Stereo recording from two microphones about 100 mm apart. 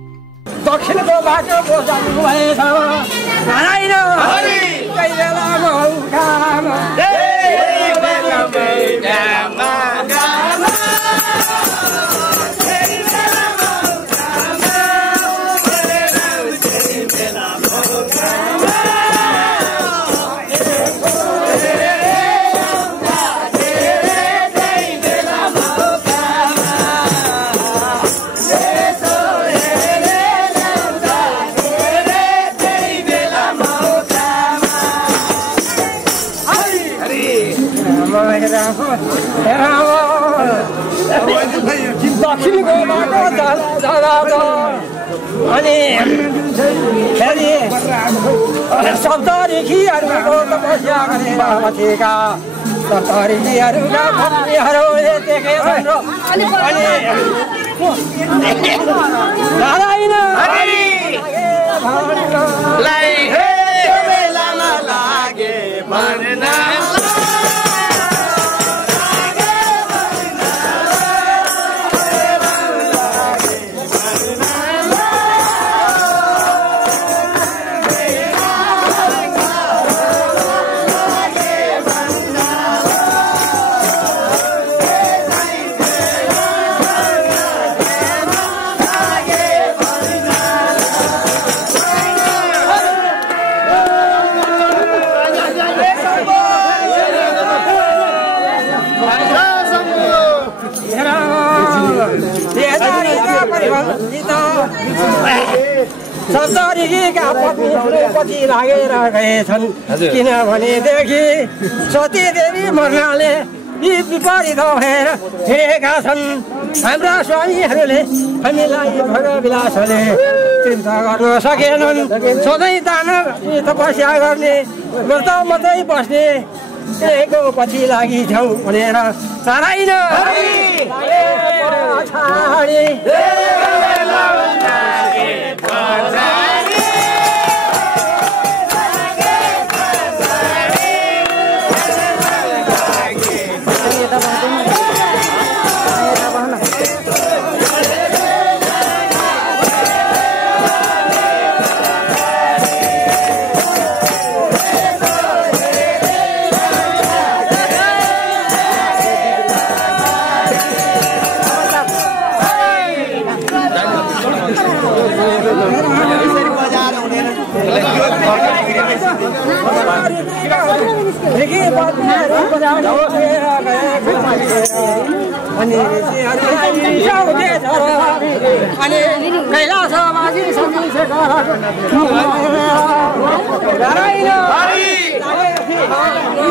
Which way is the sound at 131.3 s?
40° left (ahead or behind).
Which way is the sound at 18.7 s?
15° right (ahead or behind).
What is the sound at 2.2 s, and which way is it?
Speech, 5° left (ahead or behind).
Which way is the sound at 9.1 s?
5° left (ahead or behind).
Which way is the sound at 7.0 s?
15° right (ahead or behind).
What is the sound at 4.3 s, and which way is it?
A man's voice, 10° right (ahead or behind).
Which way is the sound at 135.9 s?
15° left (ahead or behind).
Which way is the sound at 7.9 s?
Centre (ahead or behind).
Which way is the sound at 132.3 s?
15° left (ahead or behind).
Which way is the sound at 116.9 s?
Centre (ahead or behind).